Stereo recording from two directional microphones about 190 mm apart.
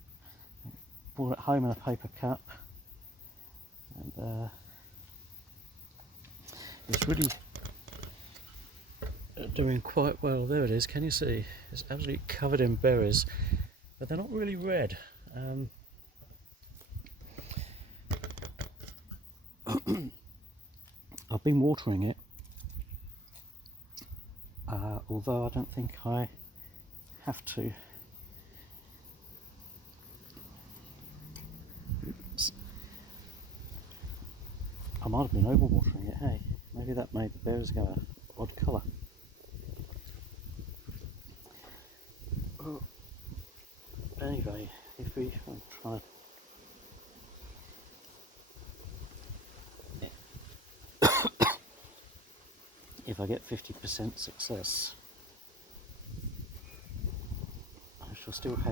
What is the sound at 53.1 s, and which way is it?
Speech, 10° right (ahead or behind).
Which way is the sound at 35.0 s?
15° right (ahead or behind).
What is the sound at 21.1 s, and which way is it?
Speech, 15° right (ahead or behind).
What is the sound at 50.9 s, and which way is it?
Cough, 15° right (ahead or behind).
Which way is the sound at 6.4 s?
15° right (ahead or behind).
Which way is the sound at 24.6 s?
10° right (ahead or behind).